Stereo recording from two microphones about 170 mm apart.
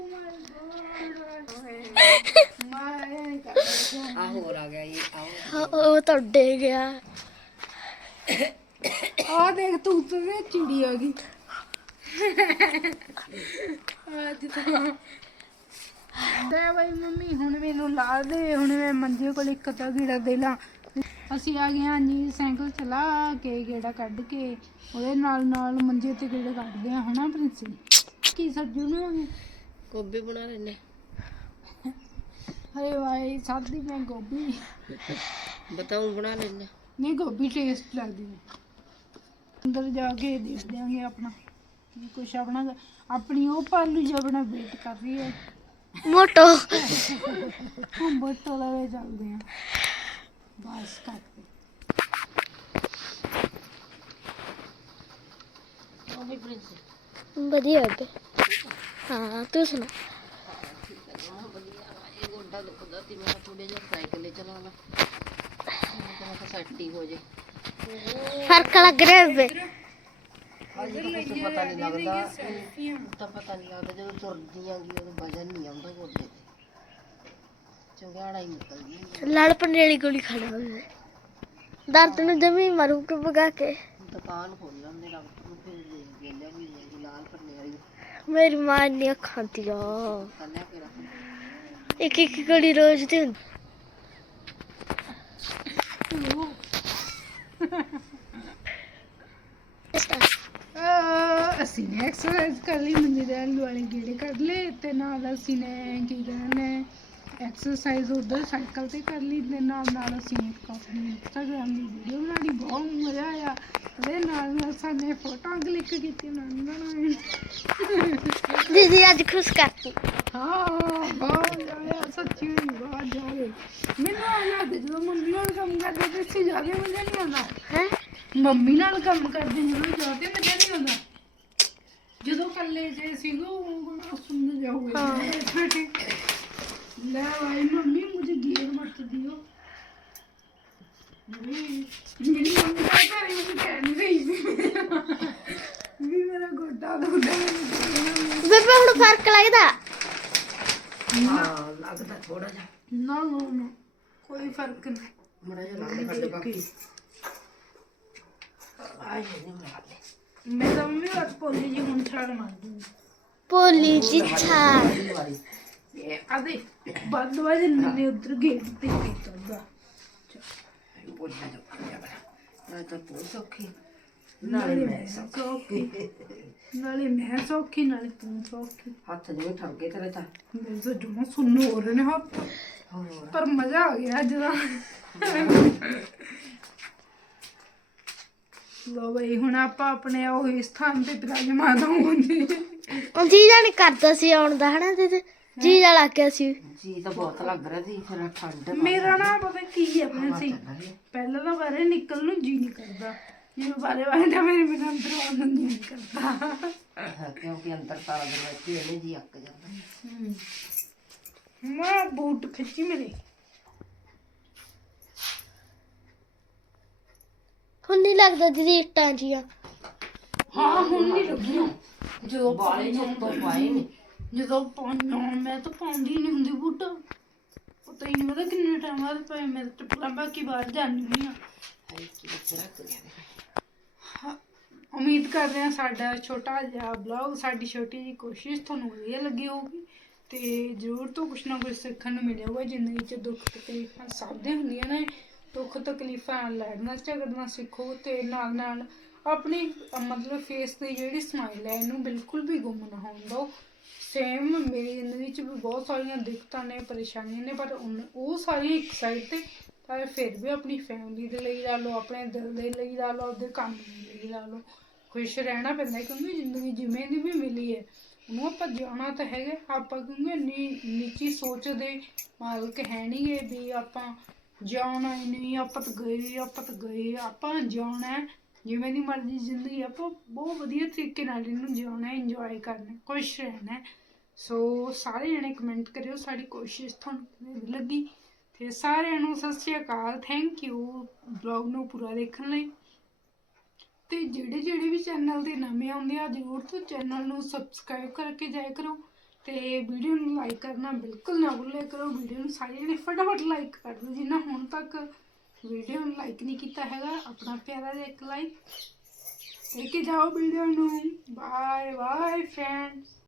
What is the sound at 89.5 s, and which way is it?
Speech, 10° right (ahead or behind).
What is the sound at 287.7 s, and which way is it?
Speech, 10° right (ahead or behind).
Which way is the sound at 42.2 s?
10° right (ahead or behind).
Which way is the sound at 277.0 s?
10° right (ahead or behind).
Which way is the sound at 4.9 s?
10° left (ahead or behind).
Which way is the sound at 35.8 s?
90° right.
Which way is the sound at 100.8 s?
15° right (ahead or behind).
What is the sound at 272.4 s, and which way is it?
Speech, 40° right (ahead or behind).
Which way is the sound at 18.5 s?
10° right (ahead or behind).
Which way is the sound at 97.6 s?
30° right (ahead or behind).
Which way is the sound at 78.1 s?
20° right (ahead or behind).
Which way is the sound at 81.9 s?
20° right (ahead or behind).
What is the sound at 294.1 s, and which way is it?
A woman's voice, 10° right (ahead or behind).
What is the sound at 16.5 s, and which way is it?
Speech, 90° right.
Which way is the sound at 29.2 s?
70° right (ahead or behind).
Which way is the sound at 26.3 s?
5° left (ahead or behind).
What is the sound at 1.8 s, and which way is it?
Whimper, 15° left (ahead or behind).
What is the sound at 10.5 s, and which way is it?
Speech, 45° right (ahead or behind).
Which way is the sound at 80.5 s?
15° right (ahead or behind).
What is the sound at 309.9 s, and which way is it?
Speech, 5° right (ahead or behind).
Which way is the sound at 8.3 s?
65° right (ahead or behind).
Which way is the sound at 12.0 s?
70° right (ahead or behind).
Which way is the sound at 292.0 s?
10° right (ahead or behind).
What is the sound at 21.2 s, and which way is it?
Speech, 30° right (ahead or behind).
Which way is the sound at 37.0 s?
Centre (ahead or behind).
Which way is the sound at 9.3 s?
Centre (ahead or behind).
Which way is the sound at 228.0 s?
10° right (ahead or behind).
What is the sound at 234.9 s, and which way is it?
Speech, 10° right (ahead or behind).